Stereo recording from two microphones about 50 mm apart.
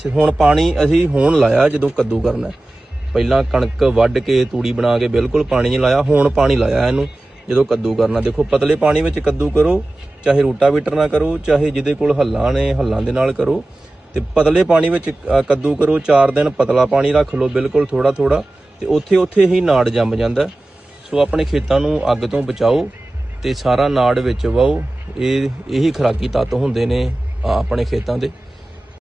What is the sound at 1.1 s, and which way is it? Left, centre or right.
Speech, centre.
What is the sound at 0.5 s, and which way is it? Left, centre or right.
A man's voice, centre.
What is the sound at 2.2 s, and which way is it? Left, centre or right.
A man's voice, centre.